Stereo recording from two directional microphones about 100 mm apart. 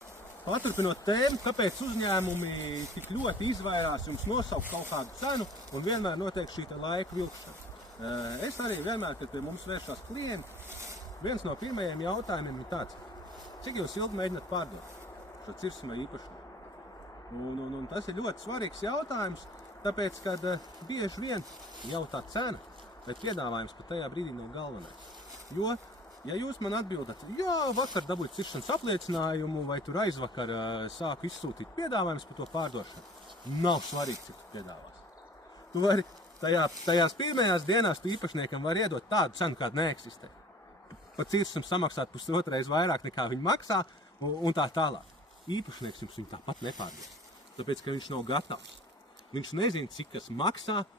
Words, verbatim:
Paturpinot tēmu, kāpēc uzņēmumi tik ļoti izvairās jums nosaukt kaut kādu cenu un vienmēr notiek šī laika vilkšana. Es arī vienmēr, kad pie mums vēršās klienti, viens no pirmajiem jautājumiem ir tāds, cik jūs ilgi mēģināt pārdot šo cirksmē īpašumu. Un, un, un tas ir ļoti svarīgs jautājums, tāpēc, kad bieži vien jau tā cena, bet piedāvājums pat tajā brīdī nav galvenais. Jo, ja jūs man atbildat, jā, vakar dabūju cirkšanas apliecinājumu, vai tur aizvakar sāku izsūtīt piedāvājumus par to pārdošanu, nav svarīgi, cik tu piedāvās. Tu vari, tajā, tajās pirmajās dienās tu īpašniekam var iedot tādu cenu, kāda neeksistē. Pa cirkšanu samaksāt pusotreiz vairāk nekā viņi maksā, un, un tā tālāk. Īpašnieks jums viņu tāpat nepārdos, tāpēc, ka viņš nav gatavs. Viņš nezina, cik kas maksā,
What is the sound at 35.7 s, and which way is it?
Speech, 40° left (ahead or behind).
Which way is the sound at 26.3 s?
40° left (ahead or behind).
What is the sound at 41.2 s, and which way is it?
Speech, 40° left (ahead or behind).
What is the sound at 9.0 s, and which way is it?
Speech, 50° left (ahead or behind).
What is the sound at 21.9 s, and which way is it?
Speech, 55° left (ahead or behind).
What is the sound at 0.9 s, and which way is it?
Speech, 45° left (ahead or behind).